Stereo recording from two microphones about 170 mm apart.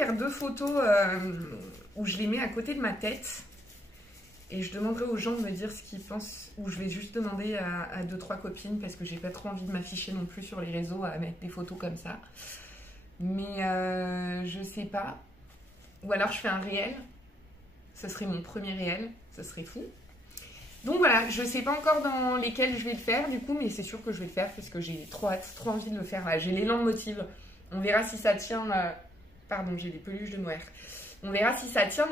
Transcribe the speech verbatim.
faire deux photos euh, où je les mets à côté de ma tête et je demanderai aux gens de me dire ce qu'ils pensent, ou je vais juste demander à, à deux trois copines parce que j'ai pas trop envie de m'afficher non plus sur les réseaux à mettre des photos comme ça. Mais euh, je sais pas. Ou alors je fais un réel. Ce serait mon premier réel. Ce serait fou. Donc voilà, je sais pas encore dans lesquels je vais le faire du coup, mais c'est sûr que je vais le faire parce que j'ai trop hâte, trop envie de le faire. J'ai l'élan de motive. On verra si ça tient. Euh... Pardon, j'ai des peluches de Noël. On verra si ça tient.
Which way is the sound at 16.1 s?
10° left (ahead or behind).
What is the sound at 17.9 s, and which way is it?
A woman's voice, 15° left (ahead or behind).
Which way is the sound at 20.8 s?
15° left (ahead or behind).